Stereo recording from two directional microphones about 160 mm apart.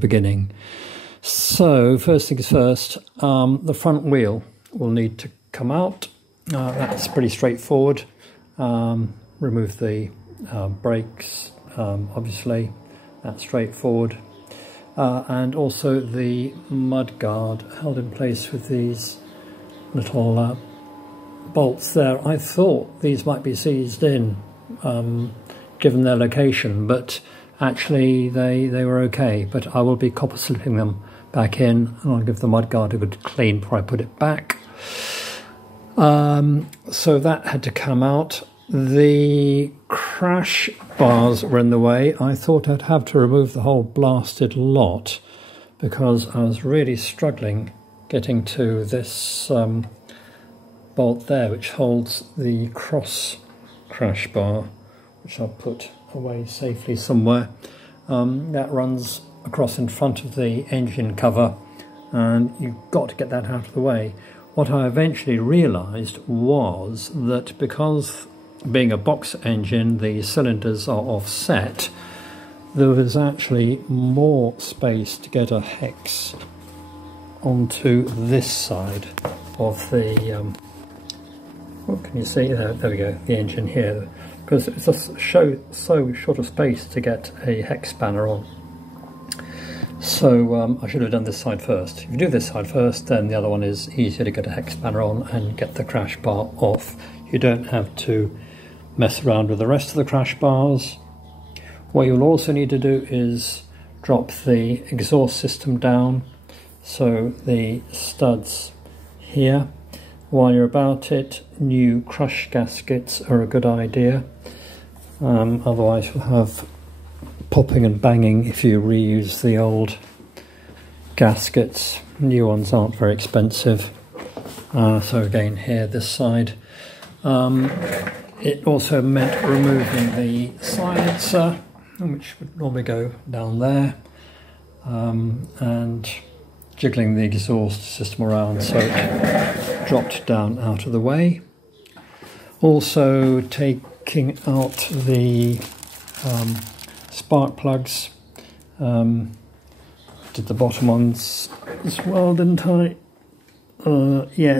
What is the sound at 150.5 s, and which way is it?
Speech, 10° left (ahead or behind).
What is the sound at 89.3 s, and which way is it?
Speech, 5° right (ahead or behind).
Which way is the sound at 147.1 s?
Centre (ahead or behind).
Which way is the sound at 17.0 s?
15° left (ahead or behind).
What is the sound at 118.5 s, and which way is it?
Speech, 25° right (ahead or behind).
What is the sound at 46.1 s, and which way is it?
Speech, 10° right (ahead or behind).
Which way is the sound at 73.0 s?
25° right (ahead or behind).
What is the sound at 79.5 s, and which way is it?
Speech, 15° right (ahead or behind).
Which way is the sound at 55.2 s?
30° left (ahead or behind).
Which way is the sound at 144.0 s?
15° left (ahead or behind).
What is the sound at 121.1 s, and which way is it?
Speech, 15° right (ahead or behind).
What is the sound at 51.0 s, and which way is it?
Speech, centre (ahead or behind).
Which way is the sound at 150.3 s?
Centre (ahead or behind).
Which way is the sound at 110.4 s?
15° right (ahead or behind).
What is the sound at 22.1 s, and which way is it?
Speech, 15° left (ahead or behind).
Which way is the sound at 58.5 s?
15° left (ahead or behind).